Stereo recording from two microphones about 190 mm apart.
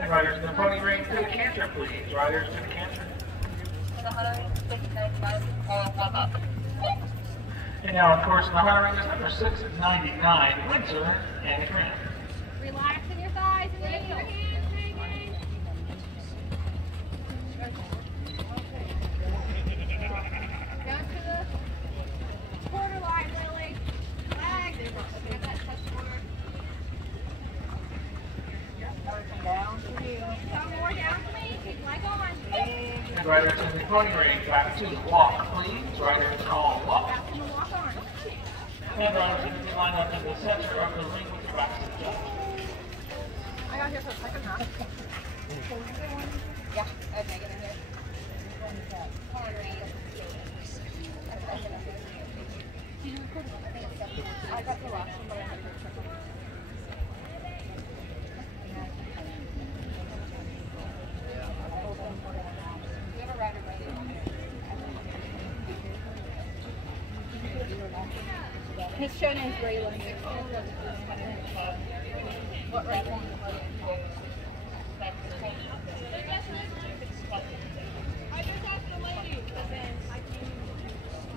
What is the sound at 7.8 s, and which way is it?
A man's voice, 15° right (ahead or behind).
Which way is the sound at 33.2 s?
20° right (ahead or behind).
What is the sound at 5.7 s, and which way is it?
A man's voice, 20° right (ahead or behind).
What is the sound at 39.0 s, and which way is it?
Speech, 35° right (ahead or behind).